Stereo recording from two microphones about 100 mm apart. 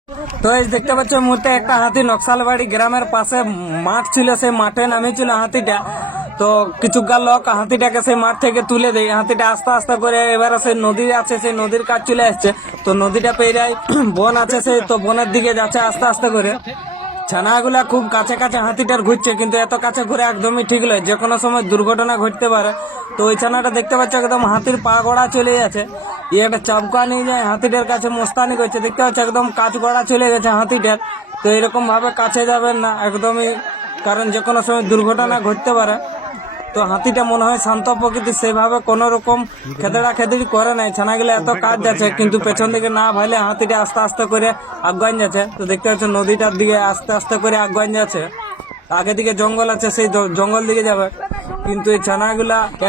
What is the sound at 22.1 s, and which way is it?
Speech, 35° left (ahead or behind).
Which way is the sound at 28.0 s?
20° left (ahead or behind).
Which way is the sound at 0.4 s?
35° left (ahead or behind).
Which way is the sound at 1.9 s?
20° left (ahead or behind).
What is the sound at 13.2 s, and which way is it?
Speech, 45° left (ahead or behind).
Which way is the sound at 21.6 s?
20° left (ahead or behind).